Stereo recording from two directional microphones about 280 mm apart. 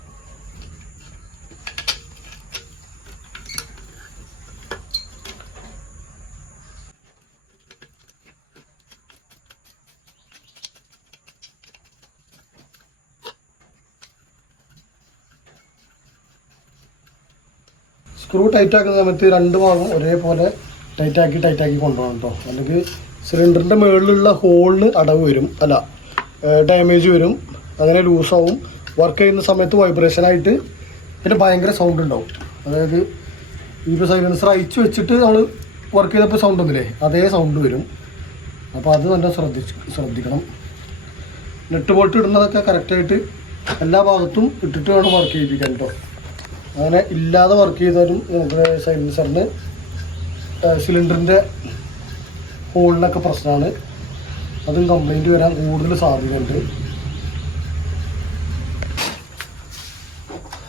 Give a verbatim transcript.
Screw tight ആക്കുന്ന സമയത്ത് രണ്ട് ഭാഗം ഒരേപോലെ ടൈറ്റാക്കി ടൈറ്റാക്കി കൊണ്ടുപോകണം കേട്ടോ. അല്ലെങ്കിൽ സിലിണ്ടറിൻ്റെ മുകളിലുള്ള ഹോളിന് അടവ് വരും, അല്ല ഡാമേജ് വരും, അങ്ങനെ ലൂസാവും. വർക്ക് ചെയ്യുന്ന സമയത്ത് വൈബ്രേഷനായിട്ട് പിന്നെ ഭയങ്കര സൗണ്ട് ഉണ്ടാവും. അതായത് ഇപ്പോൾ സൈലൻസർ അയച്ചു വെച്ചിട്ട് നമ്മൾ വർക്ക് ചെയ്തപ്പോൾ സൗണ്ട് ഒന്നുമില്ലേ, അതേ സൗണ്ട് വരും. അപ്പോൾ അത് നല്ല ശ്രദ്ധിച്ച് ശ്രദ്ധിക്കണം. നെറ്റ് ബോൾട്ട് ഇടുന്നതൊക്കെ കറക്റ്റായിട്ട് എല്ലാ ഭാഗത്തും ഇട്ടിട്ട് വേണം വർക്ക് ചെയ്യിപ്പിക്കാൻ കേട്ടോ. അങ്ങനെ ഇല്ലാതെ വർക്ക് ചെയ്താലും നമുക്ക് സൈലൻസറിന് സിലിണ്ടറിൻ്റെ ഹോളിനൊക്കെ പ്രശ്നമാണ്. അതും കംപ്ലൈൻറ്റ് വരാൻ കൂടുതൽ സാധ്യതയുണ്ട്.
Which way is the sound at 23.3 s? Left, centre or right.
Left.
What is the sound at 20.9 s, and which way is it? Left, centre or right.
Speech, left.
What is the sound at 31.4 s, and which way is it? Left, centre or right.
Speech, centre.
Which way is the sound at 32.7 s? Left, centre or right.
Left.